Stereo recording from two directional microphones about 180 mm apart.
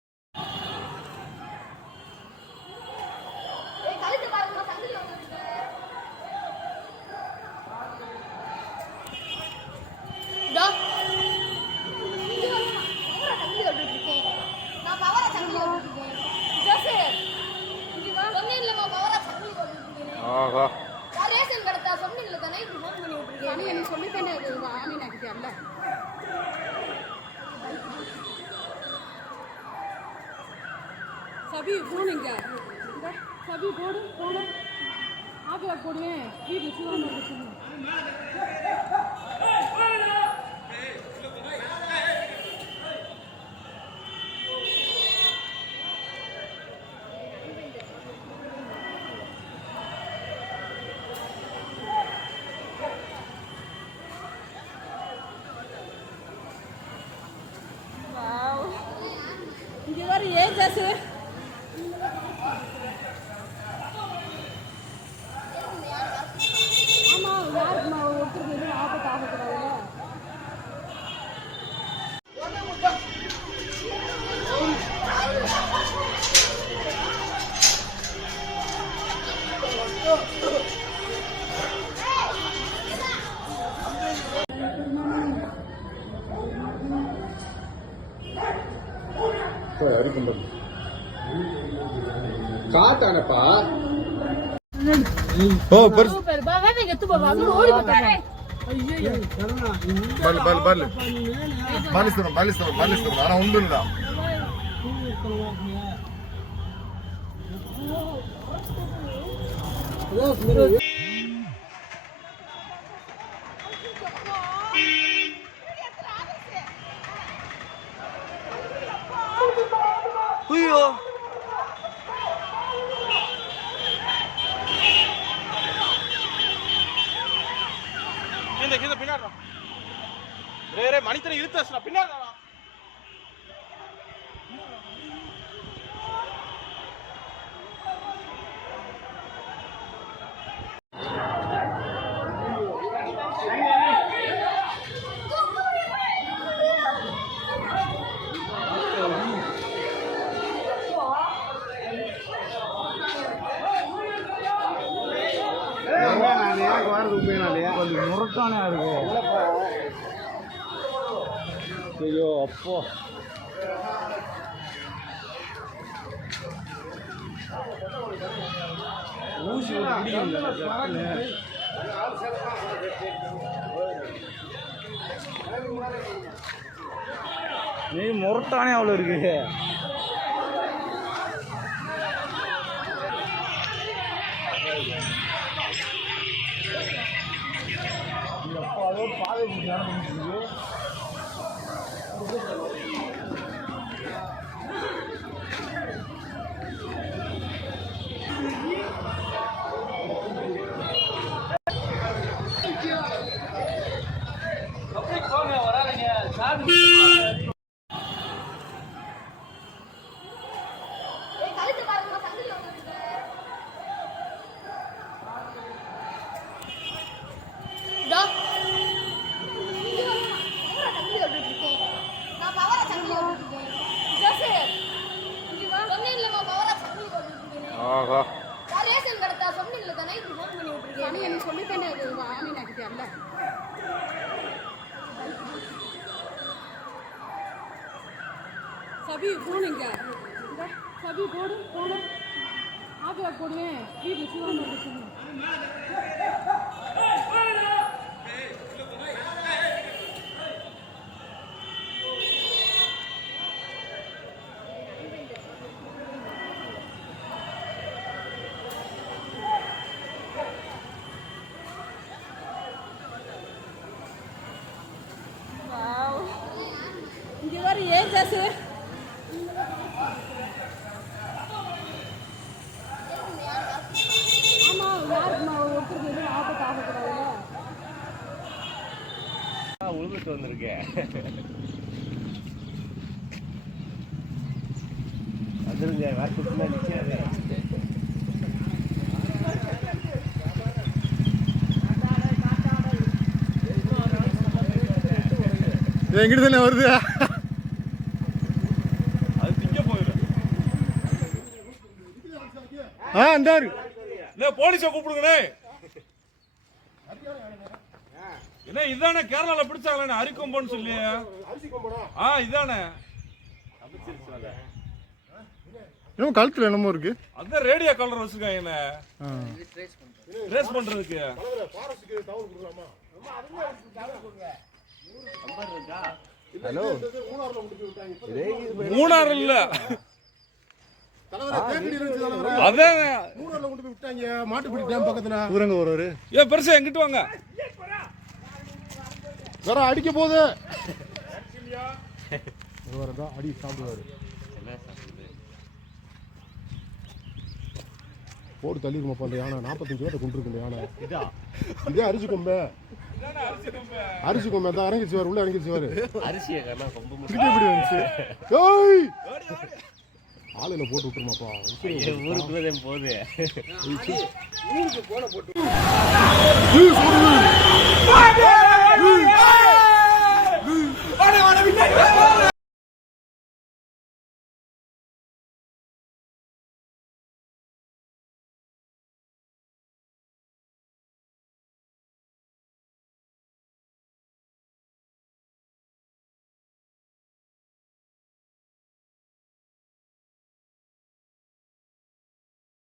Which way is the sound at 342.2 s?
25° left (ahead or behind).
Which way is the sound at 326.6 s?
20° right (ahead or behind).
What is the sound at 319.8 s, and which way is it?
Speech, 20° left (ahead or behind).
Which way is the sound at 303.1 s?
Centre (ahead or behind).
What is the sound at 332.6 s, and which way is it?
A man's voice, 35° left (ahead or behind).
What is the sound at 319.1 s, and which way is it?
A man's voice, centre (ahead or behind).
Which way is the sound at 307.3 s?
30° right (ahead or behind).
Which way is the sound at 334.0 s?
10° right (ahead or behind).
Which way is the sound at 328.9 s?
35° left (ahead or behind).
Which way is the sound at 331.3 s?
20° right (ahead or behind).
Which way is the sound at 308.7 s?
35° left (ahead or behind).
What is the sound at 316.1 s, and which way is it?
Speech, 5° left (ahead or behind).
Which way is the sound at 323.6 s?
20° right (ahead or behind).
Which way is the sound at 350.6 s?
40° left (ahead or behind).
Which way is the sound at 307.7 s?
20° right (ahead or behind).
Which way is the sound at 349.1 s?
20° left (ahead or behind).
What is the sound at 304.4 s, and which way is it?
A man's voice, 40° left (ahead or behind).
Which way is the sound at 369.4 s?
25° left (ahead or behind).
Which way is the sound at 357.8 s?
45° left (ahead or behind).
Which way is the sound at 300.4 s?
15° right (ahead or behind).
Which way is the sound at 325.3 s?
20° right (ahead or behind).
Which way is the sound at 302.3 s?
15° right (ahead or behind).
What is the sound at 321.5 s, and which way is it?
Speech, 25° right (ahead or behind).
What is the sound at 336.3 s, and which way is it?
A man's voice, 40° left (ahead or behind).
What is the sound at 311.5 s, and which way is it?
Speech, 20° right (ahead or behind).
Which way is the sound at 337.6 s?
15° right (ahead or behind).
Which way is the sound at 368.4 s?
45° left (ahead or behind).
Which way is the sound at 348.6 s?
40° left (ahead or behind).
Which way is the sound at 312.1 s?
30° left (ahead or behind).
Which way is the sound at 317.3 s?
30° left (ahead or behind).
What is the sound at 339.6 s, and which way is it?
Speech, 30° left (ahead or behind).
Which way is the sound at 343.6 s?
15° right (ahead or behind).